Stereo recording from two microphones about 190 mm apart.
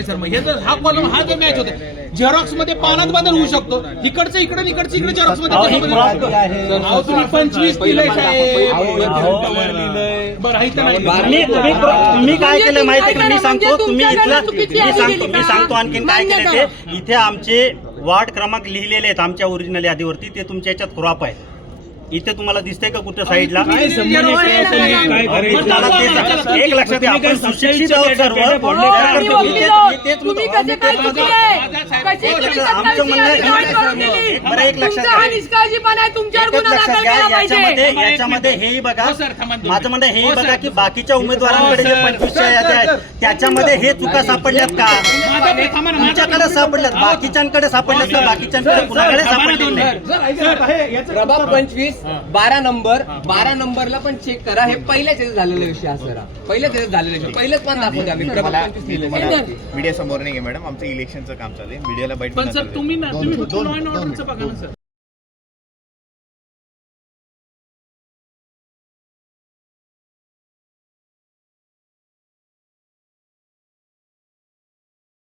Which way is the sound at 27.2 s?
45° left (ahead or behind).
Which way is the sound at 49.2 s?
40° left (ahead or behind).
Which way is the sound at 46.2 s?
15° left (ahead or behind).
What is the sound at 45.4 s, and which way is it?
Speech, 50° left (ahead or behind).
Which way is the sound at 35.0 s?
15° right (ahead or behind).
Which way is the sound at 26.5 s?
10° left (ahead or behind).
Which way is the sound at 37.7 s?
15° left (ahead or behind).